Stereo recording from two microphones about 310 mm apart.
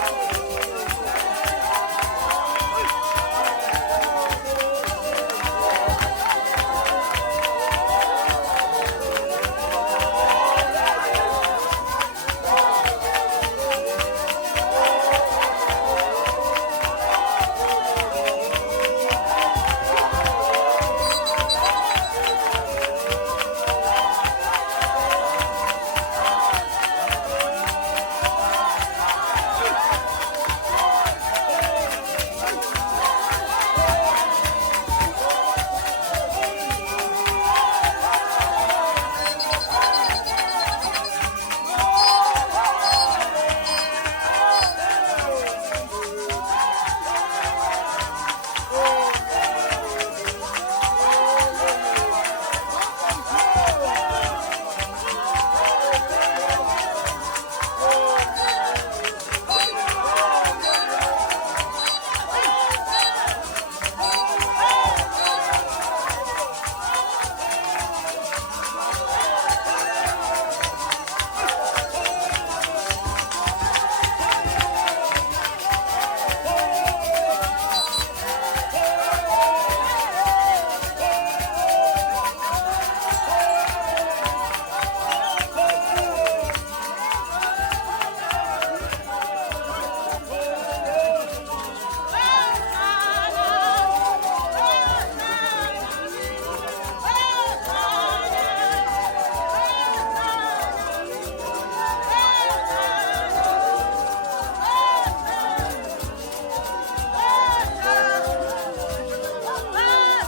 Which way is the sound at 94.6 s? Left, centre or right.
Left.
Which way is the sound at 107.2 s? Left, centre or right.
Left.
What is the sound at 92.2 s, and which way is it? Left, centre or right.
Music, left.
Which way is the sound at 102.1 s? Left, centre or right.
Left.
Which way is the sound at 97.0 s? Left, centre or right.
Left.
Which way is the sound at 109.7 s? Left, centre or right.
Centre.